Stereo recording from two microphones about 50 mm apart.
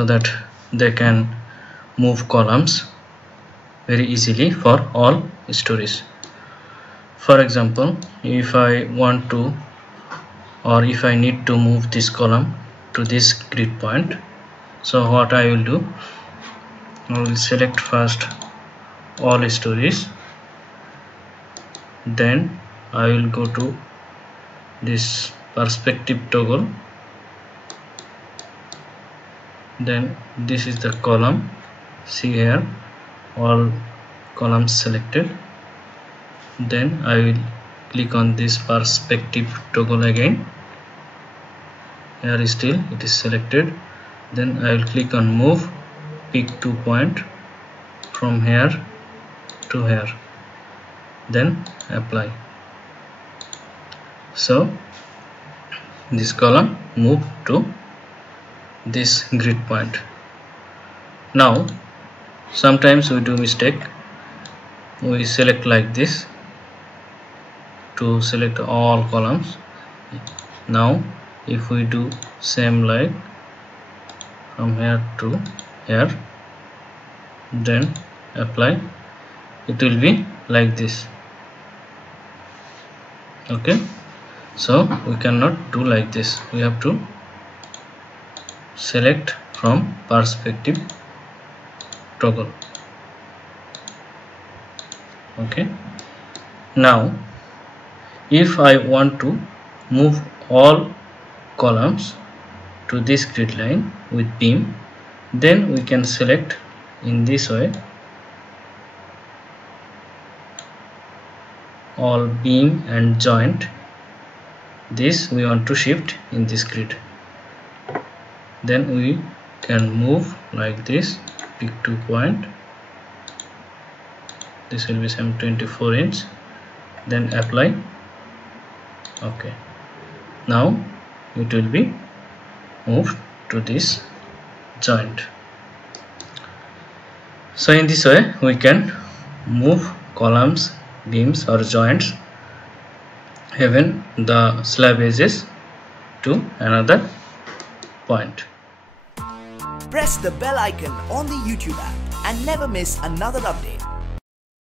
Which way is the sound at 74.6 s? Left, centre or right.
Centre.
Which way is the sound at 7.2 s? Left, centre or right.
Centre.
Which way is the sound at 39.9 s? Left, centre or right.
Left.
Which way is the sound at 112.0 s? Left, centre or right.
Centre.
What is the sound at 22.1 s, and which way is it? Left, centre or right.
Speech, centre.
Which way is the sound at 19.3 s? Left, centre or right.
Centre.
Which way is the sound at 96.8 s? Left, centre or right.
Centre.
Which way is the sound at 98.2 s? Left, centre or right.
Centre.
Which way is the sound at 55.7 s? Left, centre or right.
Centre.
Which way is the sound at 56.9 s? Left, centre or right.
Centre.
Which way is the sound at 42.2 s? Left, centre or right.
Centre.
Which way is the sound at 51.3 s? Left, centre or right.
Centre.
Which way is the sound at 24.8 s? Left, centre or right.
Centre.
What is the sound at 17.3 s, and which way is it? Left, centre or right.
Speech, centre.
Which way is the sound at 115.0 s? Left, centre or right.
Centre.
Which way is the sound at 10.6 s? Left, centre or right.
Centre.